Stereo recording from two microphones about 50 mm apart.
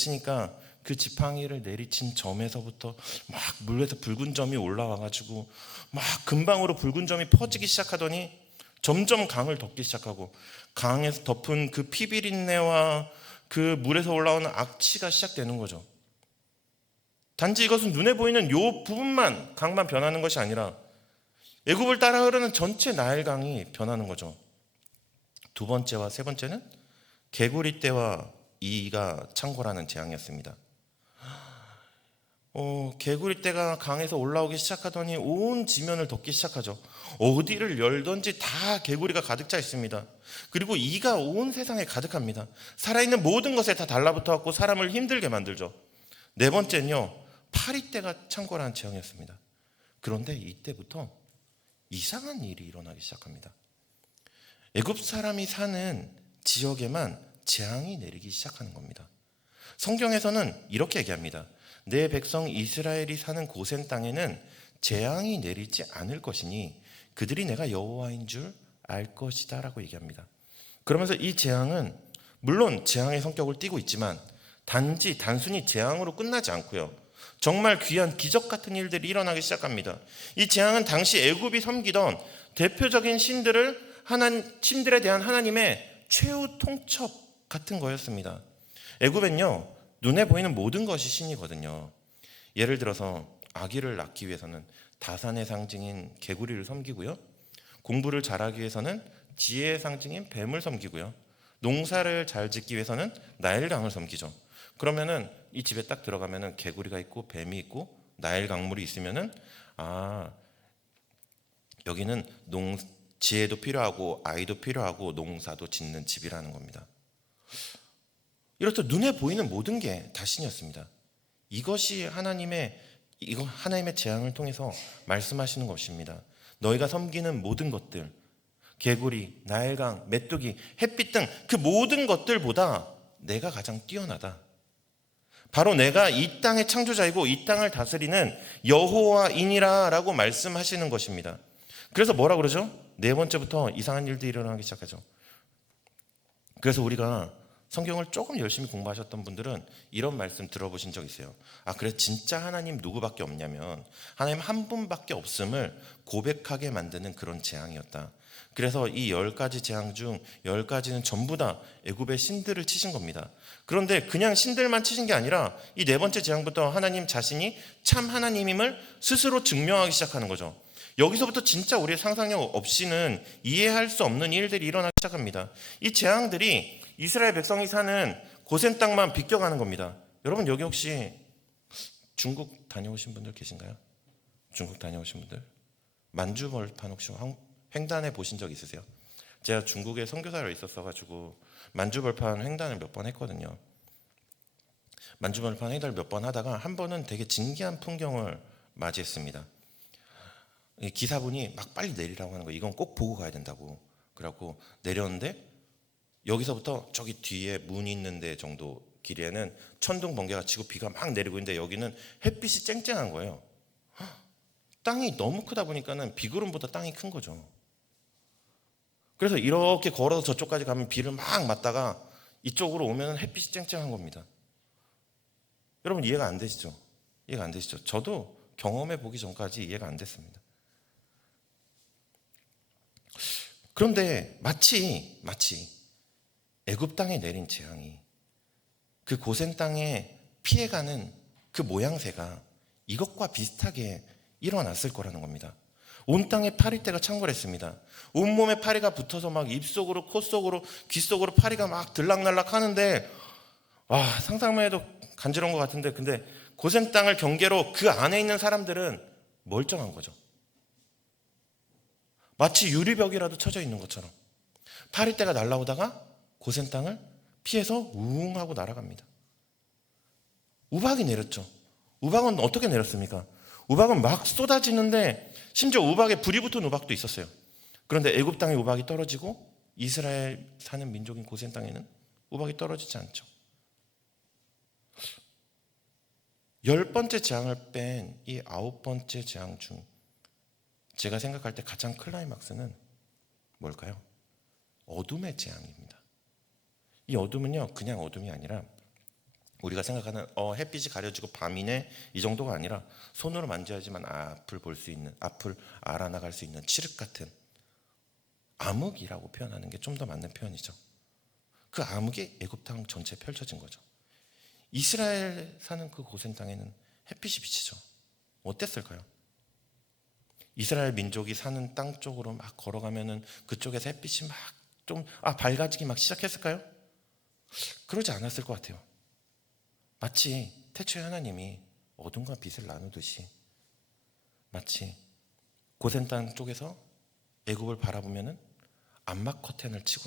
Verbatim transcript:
했으니까 그 지팡이를 내리친 점에서부터 막 물에서 붉은 점이 올라와가지고 막 금방으로 붉은 점이 퍼지기 시작하더니 점점 강을 덮기 시작하고, 강에서 덮은 그 피비린내와 그 물에서 올라오는 악취가 시작되는 거죠. 단지 이것은 눈에 보이는 요 부분만, 강만 변하는 것이 아니라 애굽을 따라 흐르는 전체 나일강이 변하는 거죠. 두 번째와 세 번째는 개구리 떼와 이가 창궐하는 재앙이었습니다. 어, 개구리 떼가 강에서 올라오기 시작하더니 온 지면을 덮기 시작하죠. 어디를 열든지 다 개구리가 가득 차 있습니다. 그리고 이가 온 세상에 가득합니다. 살아있는 모든 것에 다 달라붙어갖고 사람을 힘들게 만들죠. 네 번째는요, 파리떼가 창궐하는 재앙이었습니다. 그런데 이때부터 이상한 일이 일어나기 시작합니다. 애굽 사람이 사는 지역에만 재앙이 내리기 시작하는 겁니다. 성경에서는 이렇게 얘기합니다. 내 백성 이스라엘이 사는 고센 땅에는 재앙이 내리지 않을 것이니 그들이 내가 여호와인 줄 알 것이다 라고 얘기합니다. 그러면서 이 재앙은 물론 재앙의 성격을 띠고 있지만 단지 단순히 재앙으로 끝나지 않고요, 정말 귀한 기적 같은 일들이 일어나기 시작합니다. 이 재앙은 당시 애굽이 섬기던 대표적인 신들을 하나님, 신들에 대한 하나님의 최후 통첩 같은 거였습니다. 애굽엔요, 눈에 보이는 모든 것이 신이거든요. 예를 들어서 아기를 낳기 위해서는 다산의 상징인 개구리를 섬기고요, 공부를 잘하기 위해서는 지혜의 상징인 뱀을 섬기고요, 농사를 잘 짓기 위해서는 나일강을 섬기죠. 그러면은 이 집에 딱 들어가면은 개구리가 있고 뱀이 있고 나일강물이 있으면은 아, 여기는 농 지혜도 필요하고 아이도 필요하고 농사도 짓는 집이라는 겁니다. 이렇듯 눈에 보이는 모든 게 다 신이었습니다. 이것이 하나님의 이거 하나님의 재앙을 통해서 말씀하시는 것입니다. 너희가 섬기는 모든 것들, 개구리, 나일강, 메뚜기, 햇빛 등 그 모든 것들보다 내가 가장 뛰어나다. 바로 내가 이 땅의 창조자이고 이 땅을 다스리는 여호와이니라 라고 말씀하시는 것입니다. 그래서 뭐라 그러죠? 네 번째부터 이상한 일들이 일어나기 시작하죠. 그래서 우리가 성경을 조금 열심히 공부하셨던 분들은 이런 말씀 들어보신 적 있어요. 아, 그래 진짜 하나님 누구밖에 없냐면 하나님 한 분밖에 없음을 고백하게 만드는 그런 재앙이었다. 그래서 이 열 가지 재앙 중 열 가지는 전부 다 애굽의 신들을 치신 겁니다. 그런데 그냥 신들만 치신 게 아니라 이 네 번째 재앙부터 하나님 자신이 참 하나님임을 스스로 증명하기 시작하는 거죠. 여기서부터 진짜 우리의 상상력 없이는 이해할 수 없는 일들이 일어나기 시작합니다. 이 재앙들이 이스라엘 백성이 사는 고센 땅만 비껴가는 겁니다. 여러분 여기 혹시 중국 다녀오신 분들 계신가요? 중국 다녀오신 분들? 만주벌판 혹시 횡단해 보신 적 있으세요? 제가 중국에 선교사로 있었어가지고 만주벌판 횡단을 몇 번 했거든요. 만주벌판 횡단을 몇 번 하다가 한 번은 되게 진기한 풍경을 맞이했습니다. 기사분이 막 빨리 내리라고 하는 거예요. 이건 꼭 보고 가야 된다고. 그래갖고 내렸는데 여기서부터 저기 뒤에 문이 있는데 정도 길이에는 천둥 번개가 치고 비가 막 내리고 있는데 여기는 햇빛이 쨍쨍한 거예요. 땅이 너무 크다 보니까는 비구름보다 땅이 큰 거죠. 그래서 이렇게 걸어서 저쪽까지 가면 비를 막 맞다가 이쪽으로 오면 햇빛이 쨍쨍한 겁니다. 여러분 이해가 안 되시죠? 이해가 안 되시죠? 저도 경험해 보기 전까지 이해가 안 됐습니다. 그런데 마치 마치 애굽 땅에 내린 재앙이 그 고센 땅에 피해가는 그 모양새가 이것과 비슷하게 일어났을 거라는 겁니다. 온 땅에 파리떼가 창궐했습니다. 온몸에 파리가 붙어서 막 입속으로 콧속으로 귀속으로 파리가 막 들락날락 하는데 와, 상상만 해도 간지러운 것 같은데 근데 고센 땅을 경계로 그 안에 있는 사람들은 멀쩡한 거죠. 마치 유리벽이라도 쳐져 있는 것처럼 파리떼가 날아오다가 고센 땅을 피해서 우웅 하고 날아갑니다. 우박이 내렸죠. 우박은 어떻게 내렸습니까? 우박은 막 쏟아지는데 심지어 우박에 불이 붙은 우박도 있었어요. 그런데 애굽 땅에 우박이 떨어지고 이스라엘 사는 민족인 고센 땅에는 우박이 떨어지지 않죠. 열 번째 재앙을 뺀 이 아홉 번째 재앙 중 제가 생각할 때 가장 클라이막스는 뭘까요? 어둠의 재앙입니다. 이 어둠은요 그냥 어둠이 아니라 우리가 생각하는 어, 햇빛이 가려지고 밤이네 이 정도가 아니라 손으로 만져야지만 앞을 볼 수 있는, 앞을 알아나갈 수 있는 칠흑 같은 암흑이라고 표현하는 게 좀 더 맞는 표현이죠. 그 암흑이 애굽 땅 전체에 펼쳐진 거죠. 이스라엘 사는 그 고센 땅에는 햇빛이 비치죠. 어땠을까요? 이스라엘 민족이 사는 땅 쪽으로 막 걸어가면은 그쪽에서 햇빛이 막 좀 아 밝아지기 막 시작했을까요? 그러지 않았을 것 같아요. 마치 태초에 하나님이 어둠과 빛을 나누듯이 마치 고센 땅 쪽에서 애굽을 바라보면은 암막 커튼을 치고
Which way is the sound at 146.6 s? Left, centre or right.
Left.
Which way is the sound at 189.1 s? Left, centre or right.
Left.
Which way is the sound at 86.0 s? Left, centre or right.
Right.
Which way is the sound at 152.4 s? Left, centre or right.
Left.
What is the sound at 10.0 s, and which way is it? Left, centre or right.
A man's voice, centre.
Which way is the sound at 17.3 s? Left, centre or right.
Centre.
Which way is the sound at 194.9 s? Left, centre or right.
Centre.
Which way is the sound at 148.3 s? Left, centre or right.
Right.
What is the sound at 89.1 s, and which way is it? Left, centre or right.
A man's voice, left.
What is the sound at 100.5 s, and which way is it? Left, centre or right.
Speech, centre.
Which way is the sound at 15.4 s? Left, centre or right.
Centre.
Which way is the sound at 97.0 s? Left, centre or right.
Centre.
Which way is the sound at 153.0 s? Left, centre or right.
Centre.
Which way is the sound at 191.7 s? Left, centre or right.
Centre.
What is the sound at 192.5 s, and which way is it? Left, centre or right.
Speech, centre.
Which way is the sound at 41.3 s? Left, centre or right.
Right.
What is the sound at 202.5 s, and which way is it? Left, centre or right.
Speech, left.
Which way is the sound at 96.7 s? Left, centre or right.
Right.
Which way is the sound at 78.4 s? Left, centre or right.
Centre.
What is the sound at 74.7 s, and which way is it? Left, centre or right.
A man's voice, right.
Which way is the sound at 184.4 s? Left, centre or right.
Left.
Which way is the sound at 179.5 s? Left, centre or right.
Left.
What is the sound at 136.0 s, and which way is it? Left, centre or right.
Speech, centre.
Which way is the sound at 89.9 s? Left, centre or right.
Left.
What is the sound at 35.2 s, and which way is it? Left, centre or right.
Speech, left.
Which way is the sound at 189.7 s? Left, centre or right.
Left.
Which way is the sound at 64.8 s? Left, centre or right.
Centre.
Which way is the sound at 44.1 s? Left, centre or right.
Left.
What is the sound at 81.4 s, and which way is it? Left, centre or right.
Speech, left.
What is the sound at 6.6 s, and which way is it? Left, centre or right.
A man's voice, left.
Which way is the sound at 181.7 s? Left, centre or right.
Centre.